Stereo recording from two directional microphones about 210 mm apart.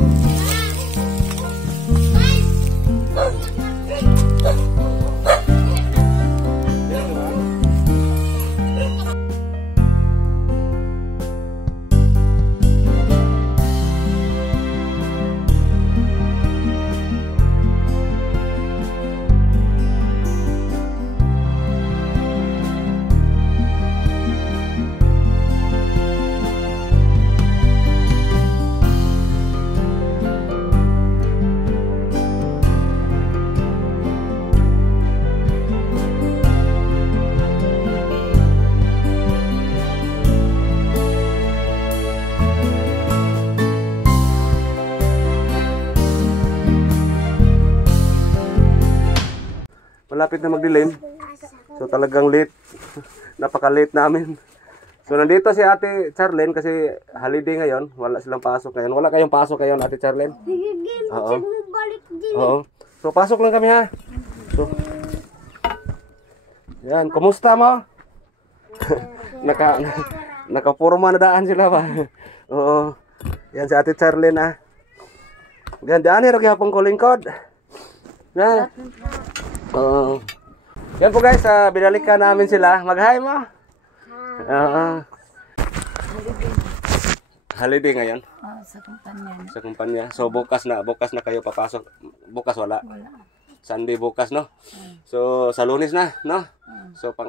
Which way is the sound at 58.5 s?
15° left (ahead or behind).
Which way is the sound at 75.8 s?
15° left (ahead or behind).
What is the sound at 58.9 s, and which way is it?
A man's voice, 30° left (ahead or behind).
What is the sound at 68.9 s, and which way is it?
A man's voice, 30° left (ahead or behind).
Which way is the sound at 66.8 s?
25° left (ahead or behind).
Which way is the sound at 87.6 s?
30° left (ahead or behind).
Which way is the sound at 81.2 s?
10° left (ahead or behind).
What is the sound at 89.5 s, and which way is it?
Speech, 25° left (ahead or behind).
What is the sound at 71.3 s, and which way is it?
A man's voice, 30° left (ahead or behind).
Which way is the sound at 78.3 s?
20° left (ahead or behind).